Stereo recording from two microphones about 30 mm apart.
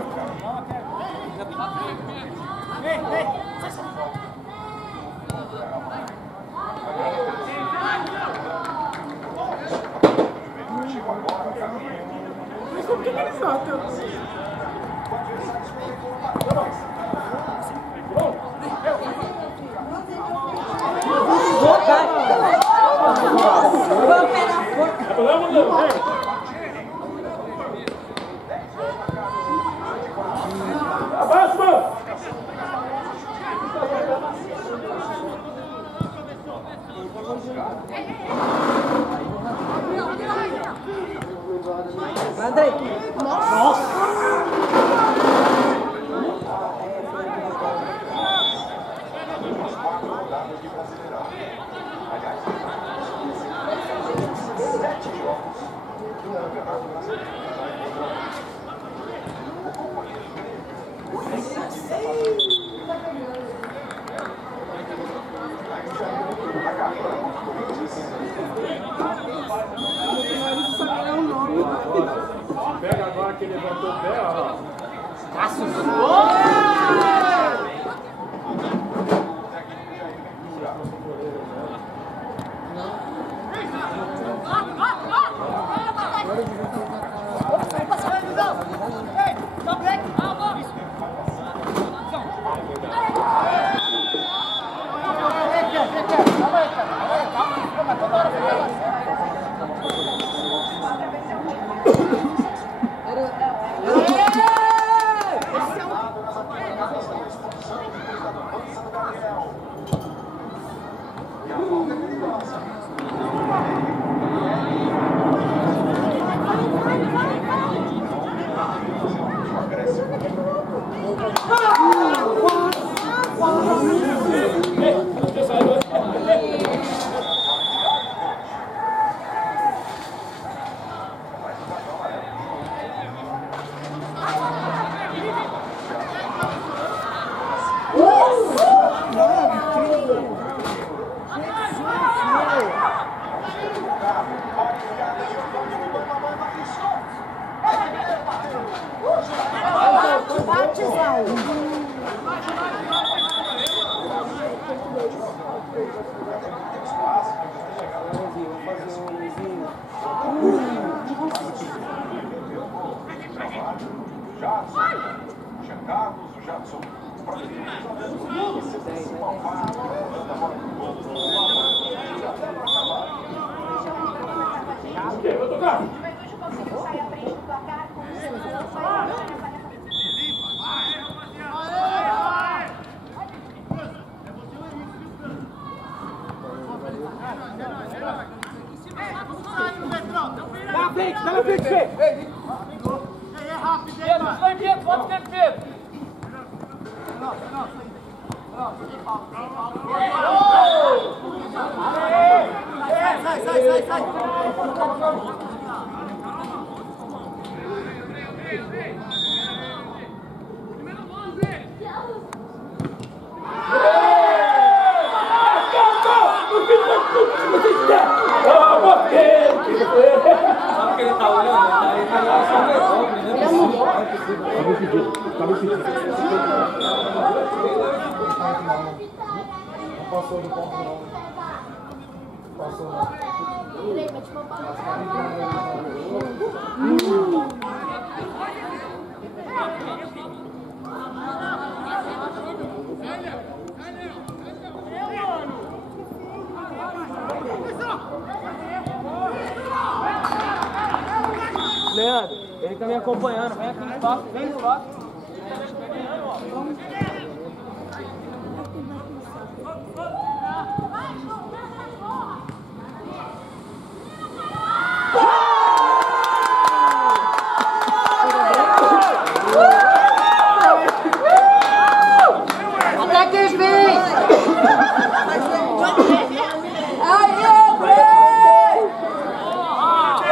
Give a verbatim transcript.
Mas por que eles voltam? Andrei! Nossa! Sete jogos do Campeonato Brasileiro. O companheiro pega agora que ele levantou o pé, ó. Cássio! Passou do ponto não. Passou não. Leandro, ele tá me acompanhando. Vem aqui no espaço, vem no espaço. Ele tá me acompanhando, ó.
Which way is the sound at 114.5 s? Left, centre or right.
Centre.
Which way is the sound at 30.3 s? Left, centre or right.
Centre.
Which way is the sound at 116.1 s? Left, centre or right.
Centre.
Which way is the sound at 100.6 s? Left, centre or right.
Right.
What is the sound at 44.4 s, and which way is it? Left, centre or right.
Vehicle, left.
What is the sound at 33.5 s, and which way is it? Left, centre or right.
Chatter, centre.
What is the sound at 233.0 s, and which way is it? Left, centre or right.
Children playing, right.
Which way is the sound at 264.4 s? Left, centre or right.
Centre.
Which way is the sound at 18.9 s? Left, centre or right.
Left.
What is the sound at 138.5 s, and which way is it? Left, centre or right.
Chatter, left.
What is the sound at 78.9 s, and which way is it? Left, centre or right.
Music, left.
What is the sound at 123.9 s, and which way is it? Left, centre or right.
Chatter, centre.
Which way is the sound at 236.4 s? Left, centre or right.
Right.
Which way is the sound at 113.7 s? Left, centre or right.
Centre.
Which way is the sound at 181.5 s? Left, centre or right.
Right.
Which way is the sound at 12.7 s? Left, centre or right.
Centre.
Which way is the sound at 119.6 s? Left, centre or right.
Centre.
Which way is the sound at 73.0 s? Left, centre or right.
Right.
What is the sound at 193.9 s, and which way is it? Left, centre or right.
Chatter, right.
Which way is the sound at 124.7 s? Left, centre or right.
Centre.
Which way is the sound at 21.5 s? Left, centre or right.
Centre.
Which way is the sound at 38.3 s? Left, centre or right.
Left.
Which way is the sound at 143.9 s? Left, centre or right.
Left.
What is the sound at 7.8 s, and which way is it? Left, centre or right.
Chatter, left.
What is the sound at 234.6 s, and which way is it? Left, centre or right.
Speech, right.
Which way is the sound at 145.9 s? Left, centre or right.
Left.